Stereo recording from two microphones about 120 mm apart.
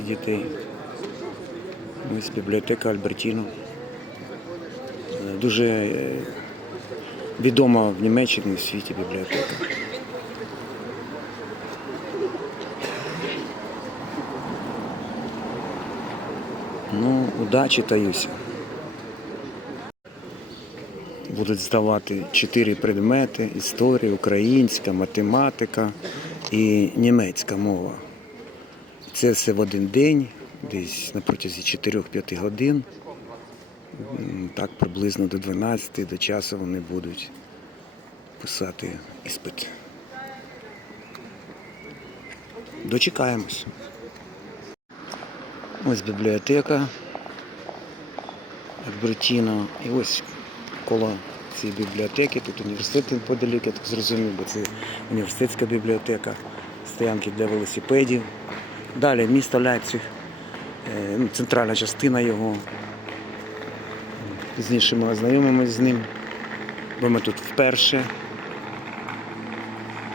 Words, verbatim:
Дітей. Ось бібліотека Альбертіно. Дуже відома в Німеччині, в світі бібліотека. Ну, удачі, Таюся. Будуть здавати чотири предмети: історія, українська, математика і німецька мова. Це все в один день, десь на протязі чотирьох-п'яти годин. Так приблизно до дванадцяти, до часу вони будуть писати іспит. Дочекаємось. Ось бібліотека Альбертіно. І ось коло цієї бібліотеки, тут університет неподалік, я так зрозумів, бо це університетська бібліотека, стоянки для велосипедів. Далі місто Лейпціг, центральна частина його. Пізніше ми ознайомимося з ним, бо ми тут вперше.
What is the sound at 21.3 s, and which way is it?
Speech, 90° left.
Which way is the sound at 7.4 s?
80° left.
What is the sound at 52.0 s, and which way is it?
Speech, 85° left.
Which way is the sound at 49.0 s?
65° left (ahead or behind).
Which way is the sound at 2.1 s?
65° left (ahead or behind).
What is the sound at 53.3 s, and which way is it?
Speech, 50° left (ahead or behind).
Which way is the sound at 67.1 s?
90° left.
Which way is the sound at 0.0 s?
70° left (ahead or behind).